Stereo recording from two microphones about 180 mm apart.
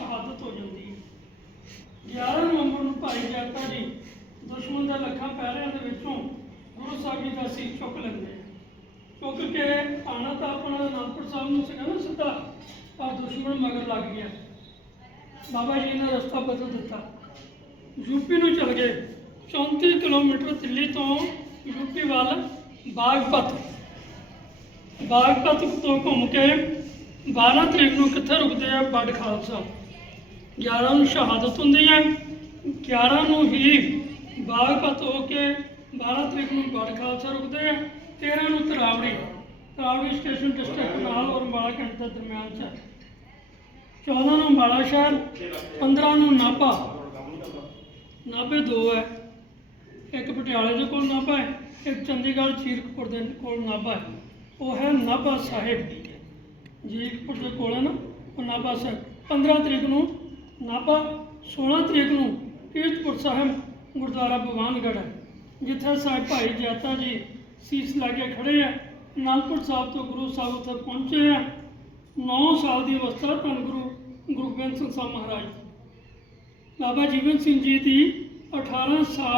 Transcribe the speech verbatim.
ਆਦਤ ਹੋ ਜਾਂਦੀ ਹੈ। ਗਿਆਰਾਂ ਨਵੰਬਰ ਨੂੰ ਭਾਈ ਜੈਤਾ ਜੀ ਦੁਸ਼ਮਣ ਦੇ ਲੱਖਾਂ ਪਹਿਰਿਆਂ ਦੇ ਵਿੱਚੋਂ ਗੁਰੂ ਸਾਹਿਬ ਜੀ ਦਾ ਸੀ ਚੁੱਕ ਲੈਂਦੇ ਆ, ਚੁੱਕ ਕੇ ਆਉਣਾ ਤਾਂ ਆਪਣਾ ਅਨੰਦਪੁਰ ਸਾਹਿਬ ਨੂੰ ਸੀਗਾ ਨਾ ਸਿੱਧਾ, ਪਰ ਦੁਸ਼ਮਣ ਮਗਰ ਲੱਗ ਗਿਆ। ਬਾਬਾ ਜੀ ਨੇ ਰਸਤਾ ਬਦਲ ਦਿੱਤਾ, ਯੂਪੀ ਨੂੰ ਚਲ ਗਏ। ਚੌਂਤੀ ਕਿਲੋਮੀਟਰ ਦਿੱਲੀ ਤੋਂ ਯੂਪੀ ਵੱਲ ਬਾਗਪਤ ਬਾਗਪਤ ਤੋਂ ਘੁੰਮ ਕੇ ਬਾਰਾਂ ਤਰੀਕ ਨੂੰ ਕਿੱਥੇ ਰੁਕਦੇ ਆ? ਬੜ ਖਾਲਸਾ। ਗਿਆਰਾਂ ਨੂੰ ਸ਼ਹਾਦਤ ਹੁੰਦੀ ਹੈ, ਗਿਆਰਾਂ ਨੂੰ ਹੀ ਬਾਗਪਤ ਹੋ ਕੇ ਬਾਰਾਂ ਤਰੀਕ ਨੂੰ ਬੜ ਖਾਲਸਾ ਰੁਕਦੇ ਆ। ਤੇਰਾਂ ਨੂੰ ਤਰਾਵੜੀ ਤਰਾਵੜੀ ਸਟੇਸ਼ਨ ਡਿਸਟ੍ਰਿਕਟ ਨਾਲ ਔਰ ਅੰਬਾਲਾ ਘੰਟੇ ਦਰਮਿਆਨ 'ਚ ਹੈ। ਚੌਦਾਂ ਨੂੰ ਅੰਬਾਲਾ ਸ਼ਹਿਰ, ਪੰਦਰਾਂ ਨੂੰ ਨਾਭਾ, ਨਾਭੇ ਦੋ ਹੈ, ਇੱਕ ਪਟਿਆਲੇ ਦੇ ਕੋਲ ਨਾਭਾ ਹੈ, ਇੱਕ ਚੰਡੀਗੜ੍ਹ ਚੀਰਕਪੁਰ ਦੇ ਕੋਲ ਨਾਭਾ ਹੈ, ਉਹ ਹੈ ਨਾਭਾ ਸਾਹਿਬ। ਜੀਰਕਪੁਰ ਦੇ ਕੋਲ ਹੈ ਨਾ, ਉਹ ਨਾਭਾ ਸਾਹਿਬ। ਪੰਦਰਾਂ ਤਰੀਕ ਨੂੰ ਨਾਭਾ, ਸੋਲਾਂ ਤਰੀਕ ਨੂੰ ਕੀਰਤਪੁਰ ਸਾਹਿਬ ਗੁਰਦੁਆਰਾ ਭਗਵਾਨਗੜ੍ਹ ਹੈ, ਜਿੱਥੇ ਸਾਹਿਬ ਭਾਈ ਜੈਤਾ ਜੀ ਸੀਸ ਲਾ ਕੇ ਖੜੇ ਆ। ਅਨੰਦਪੁਰ ਸਾਹਿਬ ਤੋਂ ਗੁਰੂ ਸਾਹਿਬ ਉੱਥੇ ਪਹੁੰਚੇ ਆ। ਨੌ ਸਾਲ ਦੀ ਅਵਸਥਾ ਧੰਨ ਗੁਰੂ ਗੁਰੂ ਗੋਬਿੰਦ ਸਿੰਘ ਸਾਹਿਬ ਮਹਾਰਾਜ, ਬਾਬਾ ਜੀਵਨ ਸਿੰਘ ਜੀ ਦੀ ਅਠਾਰਾਂ ਸਾਲ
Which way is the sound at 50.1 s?
80° left.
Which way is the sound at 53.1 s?
60° left (ahead or behind).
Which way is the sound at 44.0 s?
65° left (ahead or behind).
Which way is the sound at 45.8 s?
75° left (ahead or behind).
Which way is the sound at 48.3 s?
90° left.